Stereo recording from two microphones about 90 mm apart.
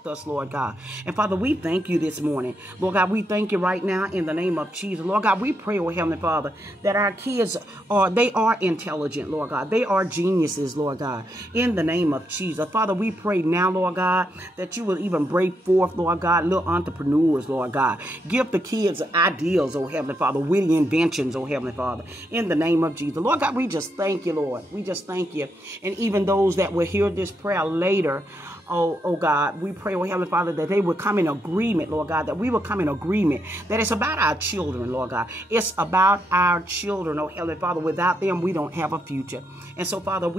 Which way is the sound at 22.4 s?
30° right (ahead or behind).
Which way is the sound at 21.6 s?
20° right (ahead or behind).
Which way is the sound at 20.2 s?
25° right (ahead or behind).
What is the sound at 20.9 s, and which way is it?
A man's voice, 5° right (ahead or behind).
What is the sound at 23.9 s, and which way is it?
Speech, 35° right (ahead or behind).